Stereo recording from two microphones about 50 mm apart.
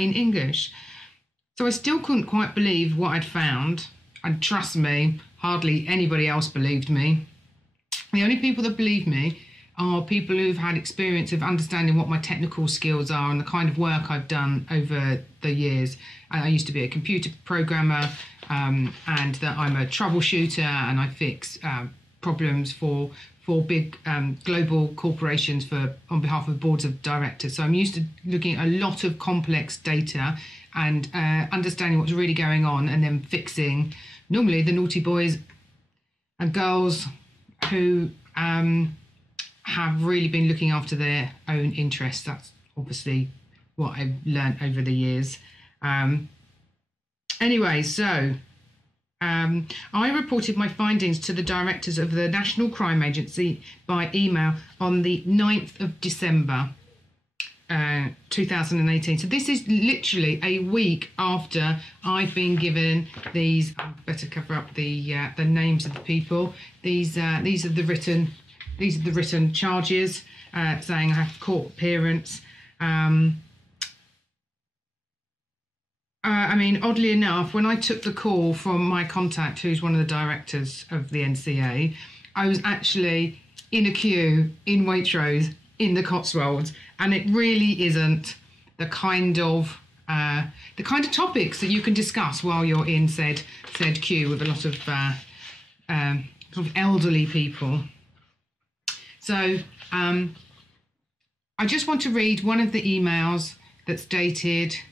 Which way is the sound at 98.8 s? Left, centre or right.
Centre.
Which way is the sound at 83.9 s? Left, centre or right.
Centre.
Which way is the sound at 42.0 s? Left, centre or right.
Centre.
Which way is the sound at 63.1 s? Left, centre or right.
Left.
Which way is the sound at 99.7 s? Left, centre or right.
Centre.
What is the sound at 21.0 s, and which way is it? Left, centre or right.
Speech, centre.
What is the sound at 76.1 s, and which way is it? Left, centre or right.
Speech, centre.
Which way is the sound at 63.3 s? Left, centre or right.
Centre.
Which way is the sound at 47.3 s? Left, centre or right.
Centre.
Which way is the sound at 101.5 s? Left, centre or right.
Centre.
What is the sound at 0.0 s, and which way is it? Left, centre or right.
Speech, centre.